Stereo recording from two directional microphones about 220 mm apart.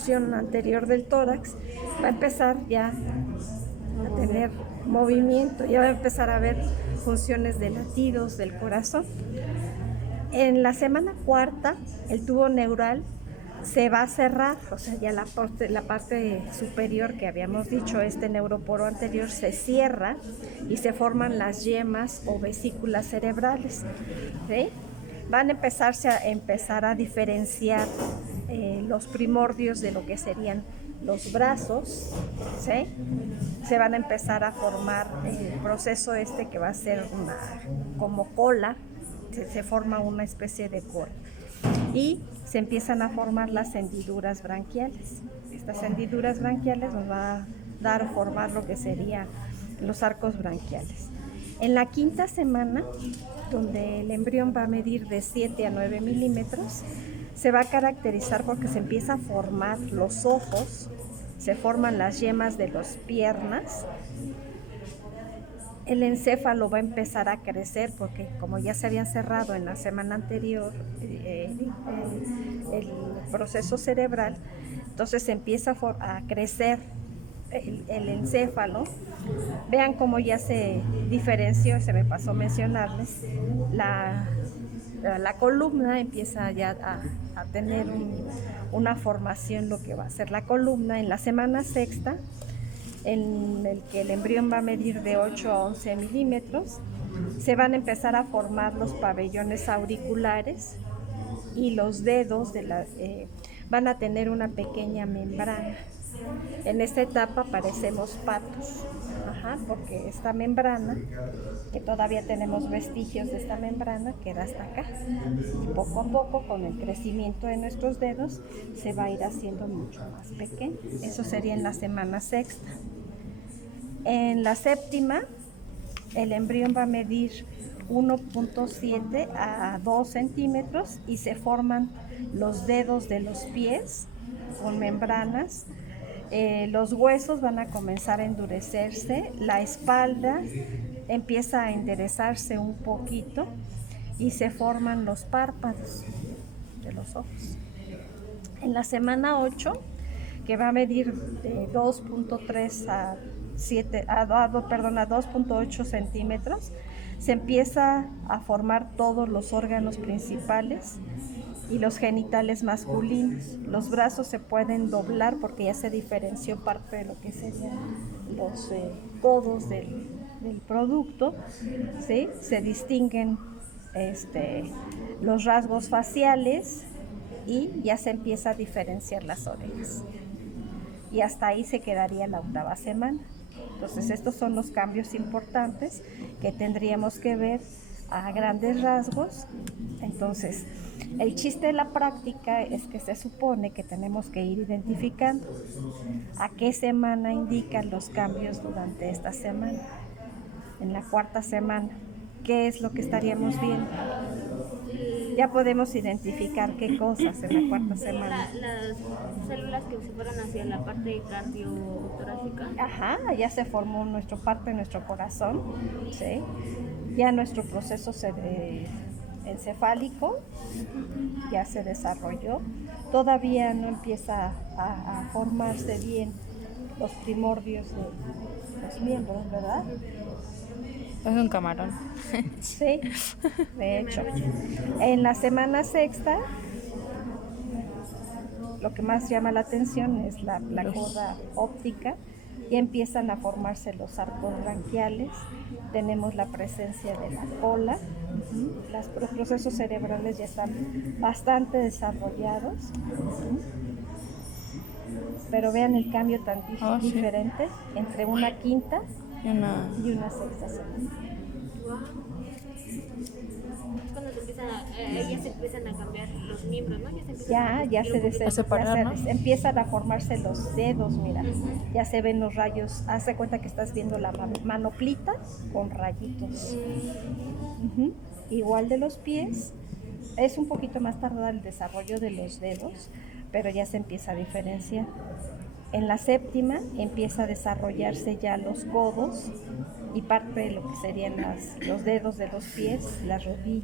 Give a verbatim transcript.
anterior del tórax va a empezar ya a tener movimiento, ya va a empezar a ver funciones de latidos del corazón. En la semana cuarta el tubo neural se va a cerrar, o sea, ya la parte, la parte superior que habíamos dicho, este neuroporo anterior, se cierra y se forman las yemas o vesículas cerebrales, ¿sí? Van a empezarse a empezar a diferenciar eh, los primordios de lo que serían los brazos, ¿sí? Se van a empezar a formar el proceso este que va a ser una como cola, se, se forma una especie de cola y se empiezan a formar las hendiduras branquiales. Estas hendiduras branquiales nos va a dar a formar lo que serían los arcos branquiales. En la quinta semana, donde el embrión va a medir de siete a nueve milímetros, se va a caracterizar porque se empieza a formar los ojos, se forman las yemas de las piernas, el encéfalo va a empezar a crecer porque como ya se habían cerrado en la semana anterior eh, eh, el proceso cerebral, entonces se empieza a, a crecer el, el encéfalo. Vean cómo ya se diferenció, se me pasó mencionarles, la, la columna empieza ya a, a tener un, una formación, lo que va a ser la columna. En la semana sexta, en el que el embrión va a medir de ocho a once milímetros, se van a empezar a formar los pabellones auriculares y los dedos de la, eh, van a tener una pequeña membrana. En esta etapa parecemos patos, ajá, porque esta membrana, que todavía tenemos vestigios de esta membrana, queda hasta acá. Y poco a poco, con el crecimiento de nuestros dedos, se va a ir haciendo mucho más pequeño. Eso sería en la semana sexta. En la séptima, el embrión va a medir uno punto siete a dos centímetros y se forman los dedos de los pies con membranas. Eh, los huesos van a comenzar a endurecerse, la espalda empieza a enderezarse un poquito y se forman los párpados de los ojos. En la semana ocho, que va a medir de dos punto tres a siete, a, a, perdón, a dos punto ocho centímetros, se empieza a formar todos los órganos principales y los genitales masculinos. Los brazos se pueden doblar porque ya se diferenció parte de lo que serían los eh, codos del, del producto, ¿sí? Se distinguen este, los rasgos faciales y ya se empieza a diferenciar las orejas. Y hasta ahí se quedaría la octava semana. Entonces estos son los cambios importantes que tendríamos que ver a grandes rasgos. Entonces, el chiste de la práctica es que se supone que tenemos que ir identificando a qué semana indican los cambios durante esta semana. En la cuarta semana, ¿qué es lo que estaríamos viendo? Ya podemos identificar qué cosas en la cuarta semana. La, las células que se fueron hacia la parte cardiotorácica. Ajá, ya se formó nuestro parte de nuestro corazón, ¿sí? Ya nuestro proceso se de, encefálico ya se desarrolló. Todavía no empieza a, a formarse bien los primordios de los miembros, ¿verdad? Es un camarón. Sí, de hecho. En la semana sexta, lo que más llama la atención es la, la coda óptica. Ya empiezan a formarse los arcos branquiales, tenemos la presencia de la cola, uh-huh. Las, los procesos cerebrales ya están bastante desarrollados, uh-huh. Pero vean el cambio tan oh, diferente sí. Entre una quinta y una, y una sexta semana. Cuando se empiezan a, eh, ya se empiezan a cambiar los miembros, ¿no? Ya se empiezan ya, a, ya, se des- a separar, ya se, ¿no? Empiezan a formarse los dedos, mira, uh-huh. Ya se ven los rayos, hazte cuenta que estás viendo la man- manoplita con rayitos, uh-huh. Igual de los pies, es un poquito más tardado el desarrollo de los dedos, pero ya se empieza a diferenciar. En la séptima empieza a desarrollarse ya los codos y parte de lo que serían las, los dedos de los pies, las rodillas.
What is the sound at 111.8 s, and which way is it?
A woman's voice, 40° right (ahead or behind).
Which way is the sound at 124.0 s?
50° right (ahead or behind).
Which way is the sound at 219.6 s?
35° right (ahead or behind).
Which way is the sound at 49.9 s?
45° right (ahead or behind).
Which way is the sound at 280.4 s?
35° right (ahead or behind).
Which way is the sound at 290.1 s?
35° right (ahead or behind).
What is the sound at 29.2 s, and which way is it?
A woman's voice, 50° right (ahead or behind).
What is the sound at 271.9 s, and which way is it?
A woman's voice, 40° right (ahead or behind).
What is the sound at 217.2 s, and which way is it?
A woman's voice, 40° right (ahead or behind).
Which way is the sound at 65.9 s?
45° right (ahead or behind).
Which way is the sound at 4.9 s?
55° right (ahead or behind).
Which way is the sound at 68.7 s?
50° right (ahead or behind).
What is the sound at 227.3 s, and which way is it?
A woman's voice, 30° right (ahead or behind).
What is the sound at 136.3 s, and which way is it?
A woman's voice, 45° right (ahead or behind).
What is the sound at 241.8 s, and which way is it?
A woman's voice, 35° right (ahead or behind).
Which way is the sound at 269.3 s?
35° right (ahead or behind).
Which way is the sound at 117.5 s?
45° right (ahead or behind).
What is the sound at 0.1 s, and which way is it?
A woman's voice, 55° right (ahead or behind).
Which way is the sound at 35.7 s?
50° right (ahead or behind).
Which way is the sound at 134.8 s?
45° right (ahead or behind).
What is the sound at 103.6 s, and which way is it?
A woman's voice, 45° right (ahead or behind).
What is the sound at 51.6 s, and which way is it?
A woman's voice, 45° right (ahead or behind).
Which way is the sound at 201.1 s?
40° right (ahead or behind).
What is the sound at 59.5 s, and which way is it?
A woman's voice, 45° right (ahead or behind).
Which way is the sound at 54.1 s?
55° right (ahead or behind).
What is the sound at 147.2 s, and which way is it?
A woman's voice, 50° right (ahead or behind).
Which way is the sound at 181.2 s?
40° right (ahead or behind).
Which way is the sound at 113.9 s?
45° right (ahead or behind).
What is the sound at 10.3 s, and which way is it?
Speech, 50° right (ahead or behind).